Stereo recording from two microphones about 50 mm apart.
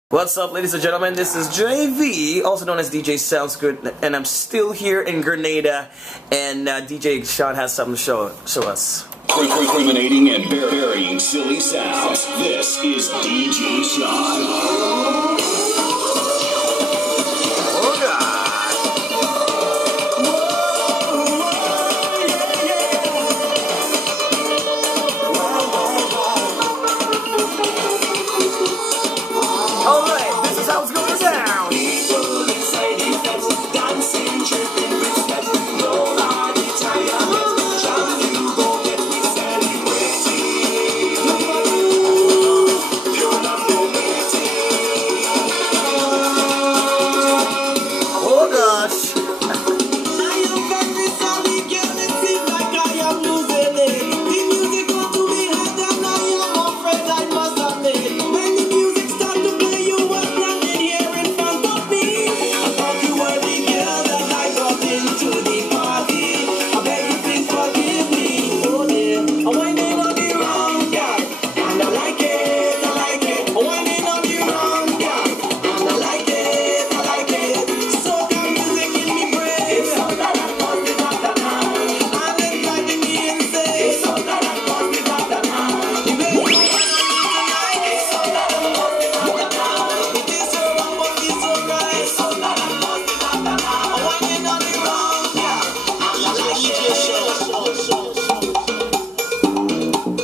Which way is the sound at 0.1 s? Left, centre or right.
Centre.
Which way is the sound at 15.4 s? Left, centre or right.
Centre.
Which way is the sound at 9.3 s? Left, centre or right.
Right.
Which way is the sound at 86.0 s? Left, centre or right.
Centre.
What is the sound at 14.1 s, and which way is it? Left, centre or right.
Music, right.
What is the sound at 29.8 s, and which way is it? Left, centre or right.
Music, centre.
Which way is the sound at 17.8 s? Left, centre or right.
Centre.